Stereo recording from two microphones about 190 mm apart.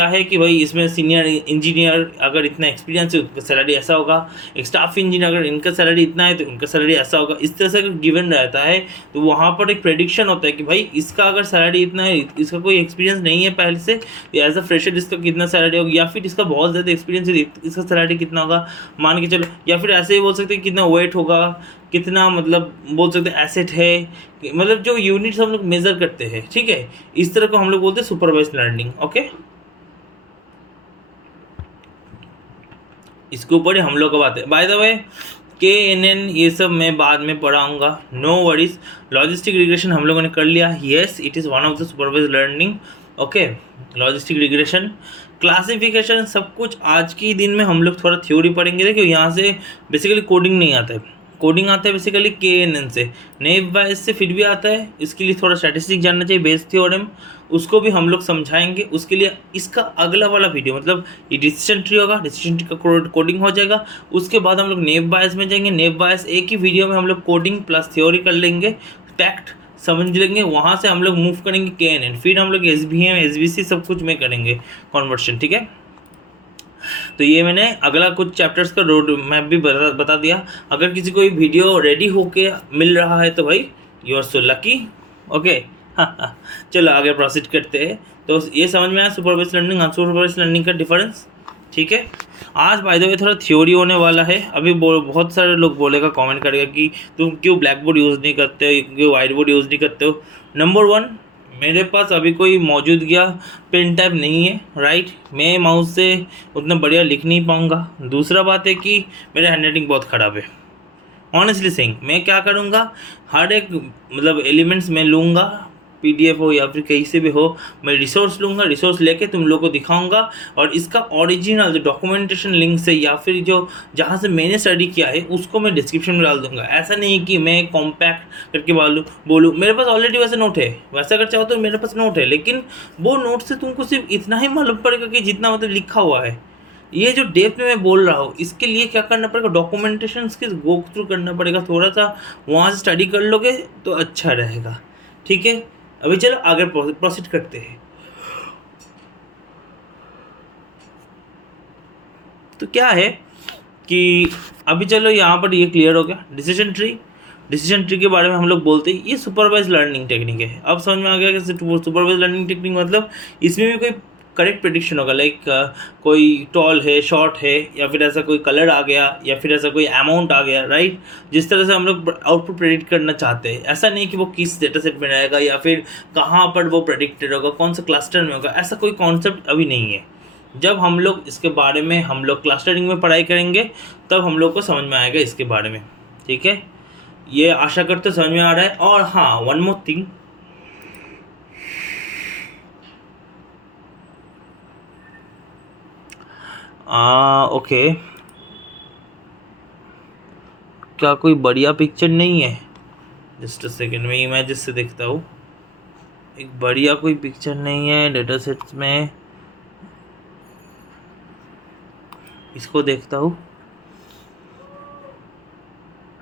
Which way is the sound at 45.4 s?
40° right (ahead or behind).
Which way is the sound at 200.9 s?
5° right (ahead or behind).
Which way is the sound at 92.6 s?
35° right (ahead or behind).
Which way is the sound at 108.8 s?
40° right (ahead or behind).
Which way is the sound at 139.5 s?
55° right (ahead or behind).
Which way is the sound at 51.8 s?
35° right (ahead or behind).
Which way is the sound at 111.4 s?
35° right (ahead or behind).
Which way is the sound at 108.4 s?
55° right (ahead or behind).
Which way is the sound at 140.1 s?
35° right (ahead or behind).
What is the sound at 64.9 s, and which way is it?
A man's voice, 40° right (ahead or behind).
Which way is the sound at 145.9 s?
45° right (ahead or behind).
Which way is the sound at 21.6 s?
35° right (ahead or behind).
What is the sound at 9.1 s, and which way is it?
Speech, 60° right (ahead or behind).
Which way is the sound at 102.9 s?
35° right (ahead or behind).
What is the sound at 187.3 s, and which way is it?
Speech, 40° right (ahead or behind).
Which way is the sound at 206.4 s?
35° right (ahead or behind).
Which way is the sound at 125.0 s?
65° right (ahead or behind).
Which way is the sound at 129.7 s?
35° right (ahead or behind).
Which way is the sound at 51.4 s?
55° right (ahead or behind).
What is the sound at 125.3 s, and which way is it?
Speech, 35° right (ahead or behind).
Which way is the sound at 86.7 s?
40° right (ahead or behind).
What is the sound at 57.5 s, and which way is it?
Speech, 40° right (ahead or behind).